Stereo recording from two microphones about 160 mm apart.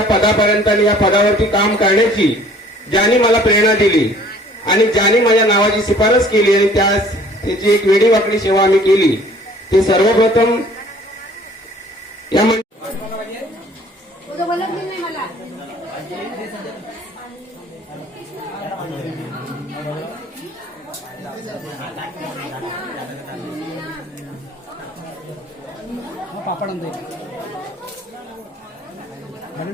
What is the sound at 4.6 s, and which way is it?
A man's voice, 25° left (ahead or behind).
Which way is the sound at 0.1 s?
30° left (ahead or behind).